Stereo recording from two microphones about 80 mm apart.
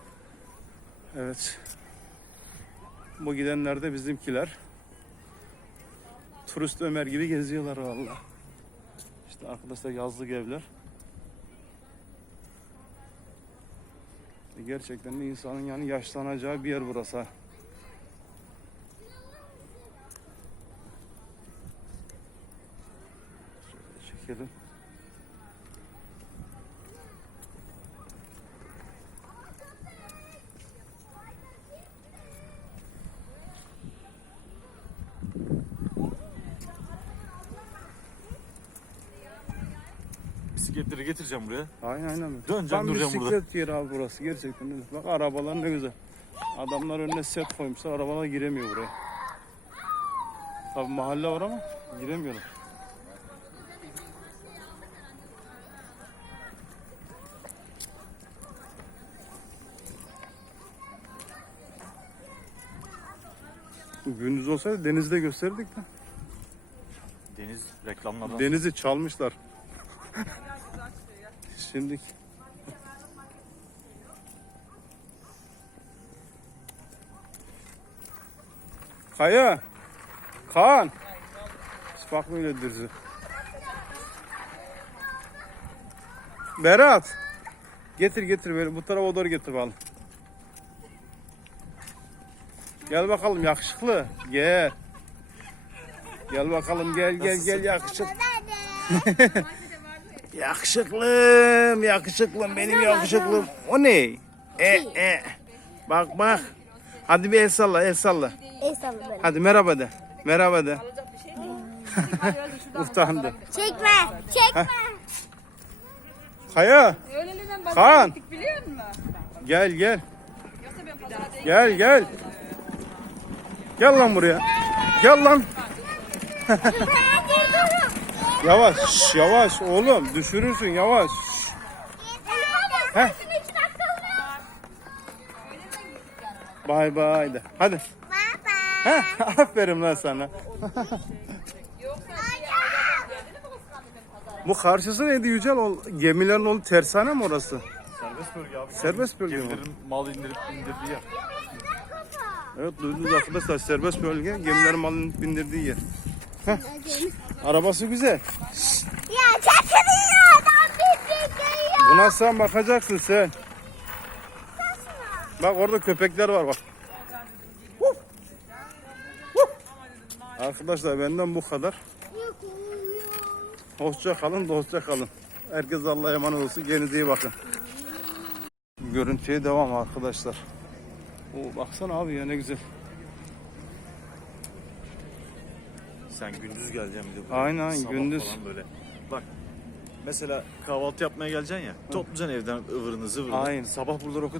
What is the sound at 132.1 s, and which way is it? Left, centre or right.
Children playing, centre.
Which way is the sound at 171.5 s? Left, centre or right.
Centre.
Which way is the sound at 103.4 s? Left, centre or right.
Right.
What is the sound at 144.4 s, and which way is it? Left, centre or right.
Speech, right.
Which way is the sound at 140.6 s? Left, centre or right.
Right.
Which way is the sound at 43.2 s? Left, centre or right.
Right.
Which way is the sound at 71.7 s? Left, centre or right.
Right.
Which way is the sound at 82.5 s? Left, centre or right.
Right.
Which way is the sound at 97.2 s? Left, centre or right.
Right.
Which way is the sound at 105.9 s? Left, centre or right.
Centre.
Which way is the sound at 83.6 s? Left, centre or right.
Centre.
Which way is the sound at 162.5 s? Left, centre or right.
Centre.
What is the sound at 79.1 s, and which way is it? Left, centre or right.
Speech, right.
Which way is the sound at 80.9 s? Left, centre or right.
Centre.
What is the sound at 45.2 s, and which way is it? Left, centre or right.
Speech, right.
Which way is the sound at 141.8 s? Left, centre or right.
Centre.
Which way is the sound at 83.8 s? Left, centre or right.
Centre.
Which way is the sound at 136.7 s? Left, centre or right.
Centre.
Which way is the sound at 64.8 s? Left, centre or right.
Right.